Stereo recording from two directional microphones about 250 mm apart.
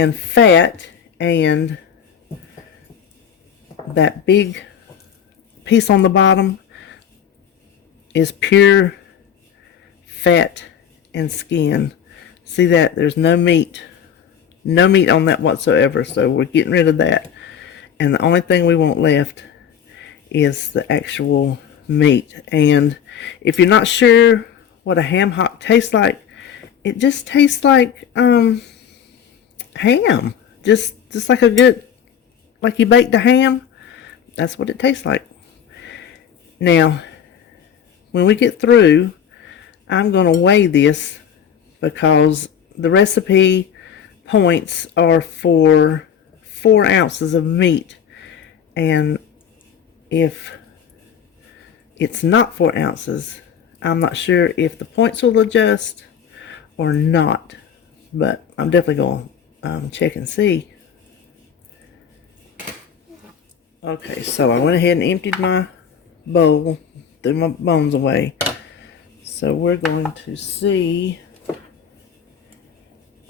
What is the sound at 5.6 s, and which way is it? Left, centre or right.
Speech, left.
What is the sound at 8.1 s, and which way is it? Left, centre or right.
Speech, left.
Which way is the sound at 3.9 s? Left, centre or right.
Left.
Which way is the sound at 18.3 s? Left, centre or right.
Left.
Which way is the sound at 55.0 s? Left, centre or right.
Left.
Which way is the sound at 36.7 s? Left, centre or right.
Left.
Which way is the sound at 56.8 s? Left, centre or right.
Left.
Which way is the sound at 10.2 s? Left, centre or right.
Left.